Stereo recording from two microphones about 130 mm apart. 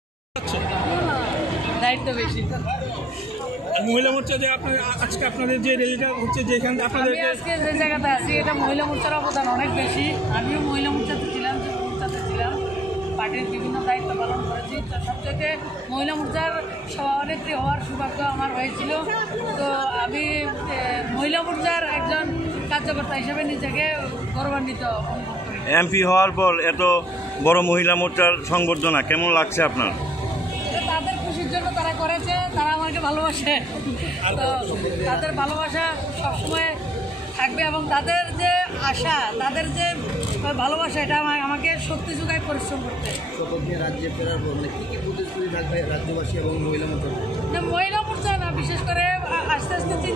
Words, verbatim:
দায়িত্ব বেশি। মহিলা মোর্চা যে আপনার আজকে আপনাদের যে র্যালিটা হচ্ছে যেখানে আপনাদের আজকে যে জায়গাতে আছি এটা মহিলা মোর্চার অবদান অনেক বেশি। আমিও মহিলা মোর্চাতে ছিলাম, যুব মোর্চাতে ছিলাম, পার্টির বিভিন্ন দায়িত্ব পালন করেছি। তো সবথেকে মহিলা মোর্চার সভানেত্রী হওয়ার সৌভাগ্য আমার হয়েছিল। তো আমি মহিলা মোর্চার একজন কার্যকর্তা হিসেবে নিজেকে গৌরবান্বিত অনুভব করি। এমপি হওয়ার পর এত বড় মহিলা মোর্চার সংবর্ধনা কেমন লাগছে আপনার? তাদের খুশির জন্য তারা করেছে, তারা আমাকে ভালোবাসে। তো তাদের ভালোবাসা সবসময় থাকবে এবং তাদের যে আশা, তাদের যে ভালোবাসা, এটা আমাকে শক্তি যোগায় পরিশ্রম করতে। শপথ নিয়ে রাজ্যে ফেরার পর মানে কী কী প্রতিশ্রুতি থাকবে রাজ্যবাসী এবং মহিলা মোর্চা? মহিলা মোর্চা না, বিশেষ করে আস্তে আস্তে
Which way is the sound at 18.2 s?
Centre (ahead or behind).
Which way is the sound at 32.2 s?
Centre (ahead or behind).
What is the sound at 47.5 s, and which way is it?
Vehicle, centre (ahead or behind).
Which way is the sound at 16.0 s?
Centre (ahead or behind).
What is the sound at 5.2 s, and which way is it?
A man's voice, 80° right.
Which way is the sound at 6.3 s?
55° right (ahead or behind).